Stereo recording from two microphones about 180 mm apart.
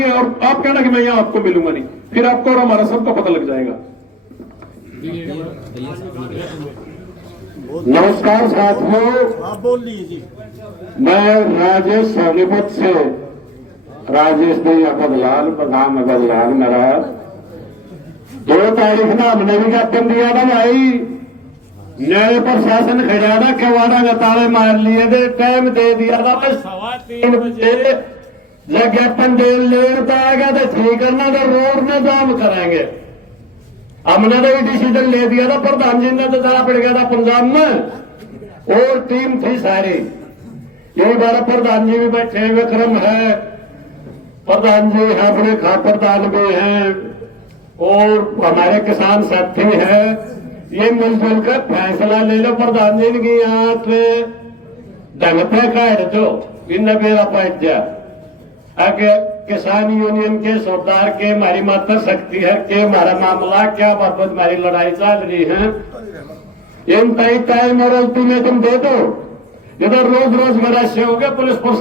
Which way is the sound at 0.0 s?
55° right (ahead or behind).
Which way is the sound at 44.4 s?
55° right (ahead or behind).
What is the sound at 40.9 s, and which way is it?
A man's voice, 55° right (ahead or behind).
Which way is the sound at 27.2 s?
55° right (ahead or behind).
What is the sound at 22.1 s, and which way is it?
A man's voice, 55° right (ahead or behind).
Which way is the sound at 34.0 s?
55° right (ahead or behind).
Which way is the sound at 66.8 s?
55° right (ahead or behind).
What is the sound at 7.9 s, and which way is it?
Speech, 55° right (ahead or behind).